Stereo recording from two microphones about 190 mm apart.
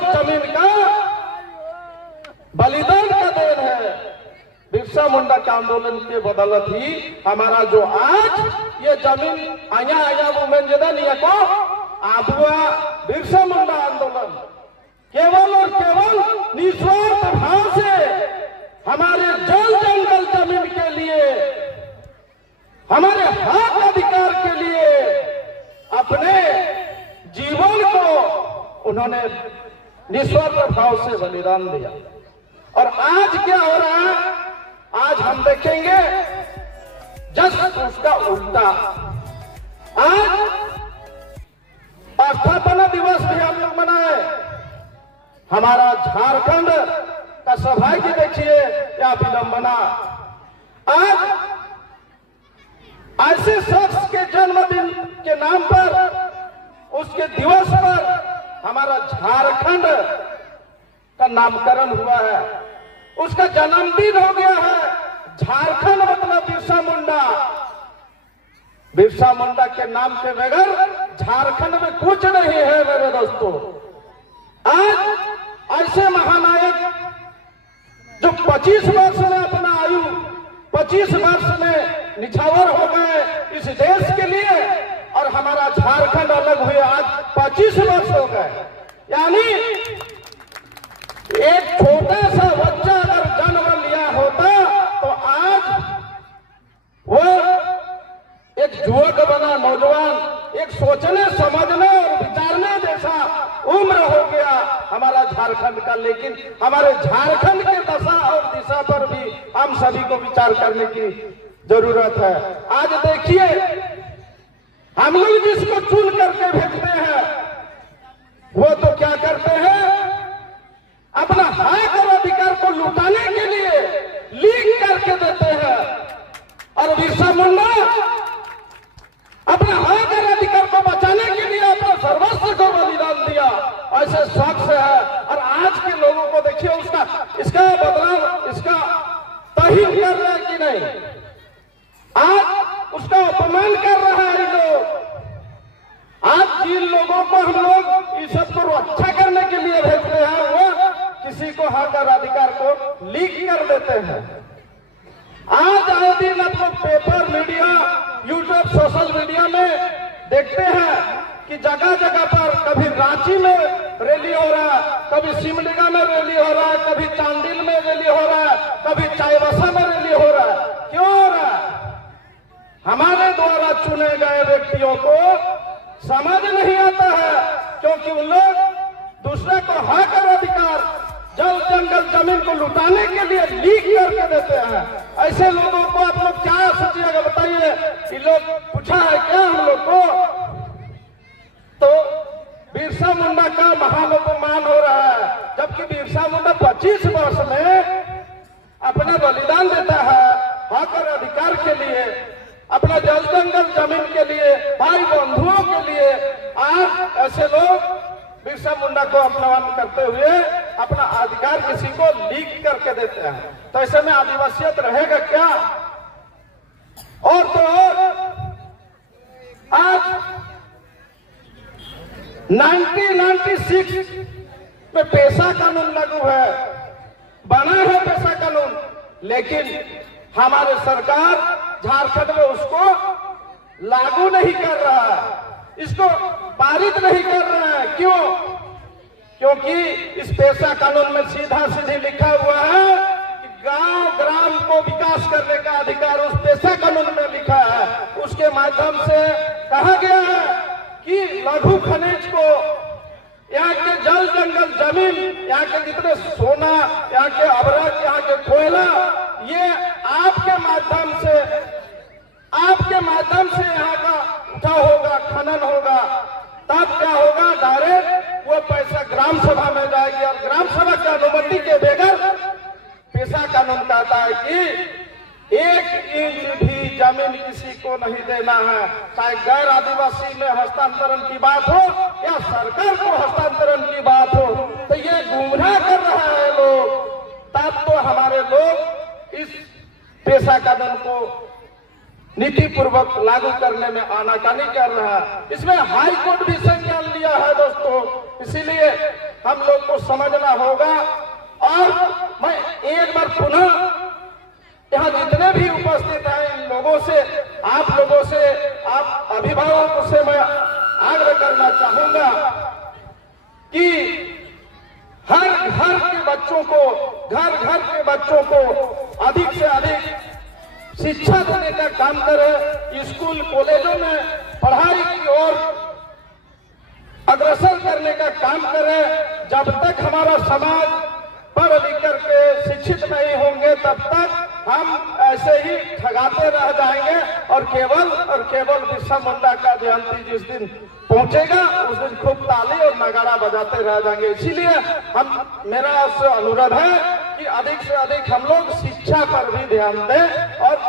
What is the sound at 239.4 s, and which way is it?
A man's voice, 25° left (ahead or behind).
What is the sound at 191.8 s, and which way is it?
Yodeling, 25° left (ahead or behind).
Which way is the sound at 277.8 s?
30° left (ahead or behind).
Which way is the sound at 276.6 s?
25° left (ahead or behind).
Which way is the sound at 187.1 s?
25° left (ahead or behind).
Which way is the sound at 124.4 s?
25° left (ahead or behind).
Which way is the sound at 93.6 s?
30° left (ahead or behind).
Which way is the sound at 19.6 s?
25° left (ahead or behind).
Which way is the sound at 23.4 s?
30° left (ahead or behind).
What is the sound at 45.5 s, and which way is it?
A man's voice, 25° left (ahead or behind).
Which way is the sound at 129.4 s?
25° left (ahead or behind).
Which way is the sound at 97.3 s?
30° left (ahead or behind).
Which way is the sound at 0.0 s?
30° left (ahead or behind).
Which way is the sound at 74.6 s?
30° left (ahead or behind).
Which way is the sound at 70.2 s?
25° left (ahead or behind).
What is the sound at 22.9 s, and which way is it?
A man's voice, 25° left (ahead or behind).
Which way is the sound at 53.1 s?
25° left (ahead or behind).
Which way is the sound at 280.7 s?
30° left (ahead or behind).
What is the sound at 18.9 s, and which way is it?
A man's voice, 25° left (ahead or behind).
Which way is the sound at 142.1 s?
25° left (ahead or behind).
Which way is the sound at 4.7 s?
25° left (ahead or behind).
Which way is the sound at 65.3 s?
25° left (ahead or behind).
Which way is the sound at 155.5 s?
25° left (ahead or behind).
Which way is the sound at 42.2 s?
25° left (ahead or behind).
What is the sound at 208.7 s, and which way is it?
A man's voice, 25° left (ahead or behind).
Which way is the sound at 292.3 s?
25° left (ahead or behind).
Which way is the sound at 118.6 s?
25° left (ahead or behind).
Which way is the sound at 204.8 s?
25° left (ahead or behind).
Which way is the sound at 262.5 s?
30° left (ahead or behind).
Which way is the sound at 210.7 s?
30° left (ahead or behind).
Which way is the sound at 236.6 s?
25° left (ahead or behind).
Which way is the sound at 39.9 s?
30° left (ahead or behind).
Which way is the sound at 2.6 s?
25° left (ahead or behind).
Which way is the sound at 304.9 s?
30° left (ahead or behind).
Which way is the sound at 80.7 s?
25° left (ahead or behind).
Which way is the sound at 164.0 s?
25° left (ahead or behind).